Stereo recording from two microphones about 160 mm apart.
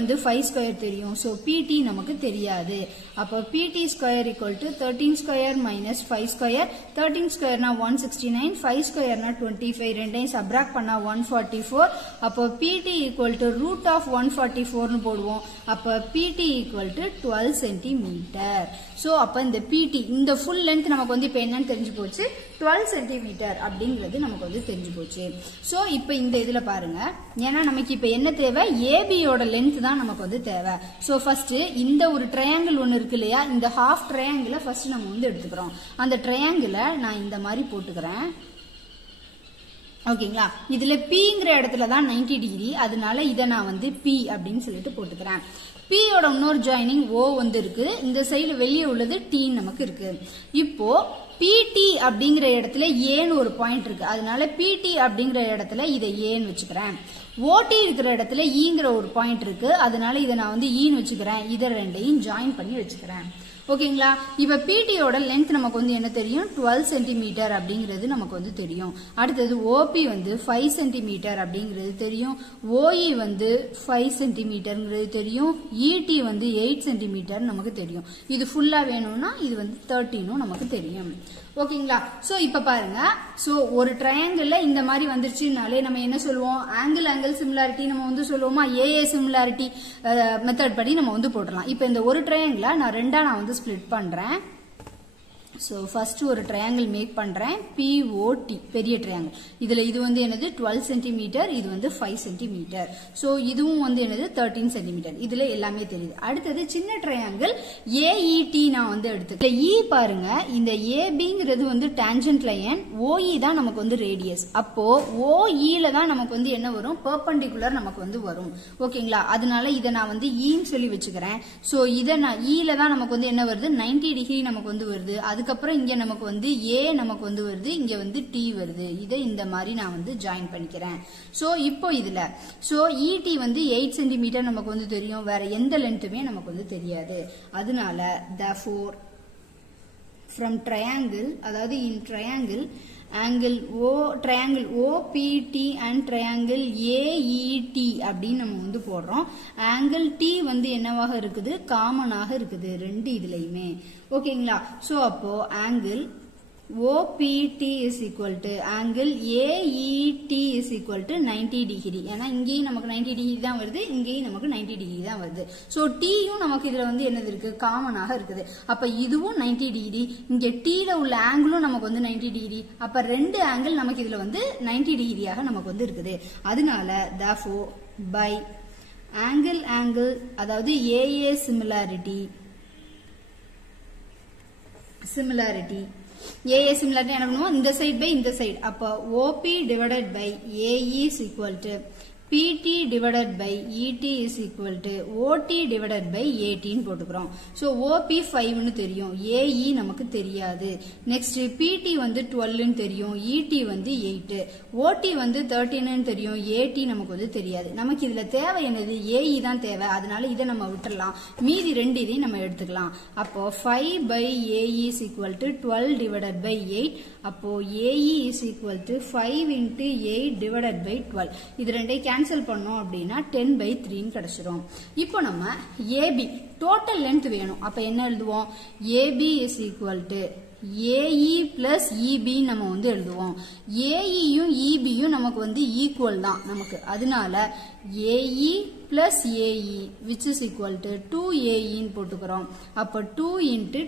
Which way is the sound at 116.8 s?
20° right (ahead or behind).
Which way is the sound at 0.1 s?
40° right (ahead or behind).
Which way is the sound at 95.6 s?
35° right (ahead or behind).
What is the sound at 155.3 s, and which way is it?
A woman's voice, 40° right (ahead or behind).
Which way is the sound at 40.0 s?
35° right (ahead or behind).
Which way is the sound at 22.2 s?
20° right (ahead or behind).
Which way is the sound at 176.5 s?
50° right (ahead or behind).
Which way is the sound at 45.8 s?
35° right (ahead or behind).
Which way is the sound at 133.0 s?
30° right (ahead or behind).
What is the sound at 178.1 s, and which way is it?
A man's voice, 40° right (ahead or behind).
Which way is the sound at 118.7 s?
30° right (ahead or behind).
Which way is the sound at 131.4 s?
25° right (ahead or behind).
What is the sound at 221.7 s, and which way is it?
Speech, 45° right (ahead or behind).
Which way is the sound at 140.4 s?
50° right (ahead or behind).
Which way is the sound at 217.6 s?
40° right (ahead or behind).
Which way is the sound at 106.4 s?
45° right (ahead or behind).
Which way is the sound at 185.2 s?
35° right (ahead or behind).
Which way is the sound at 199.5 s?
35° right (ahead or behind).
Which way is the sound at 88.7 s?
30° right (ahead or behind).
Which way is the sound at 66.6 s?
25° right (ahead or behind).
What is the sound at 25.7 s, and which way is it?
A woman's voice, 35° right (ahead or behind).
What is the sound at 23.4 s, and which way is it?
A woman's voice, 25° right (ahead or behind).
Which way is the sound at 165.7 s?
30° right (ahead or behind).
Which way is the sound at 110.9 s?
40° right (ahead or behind).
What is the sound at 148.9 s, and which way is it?
A woman's voice, 45° right (ahead or behind).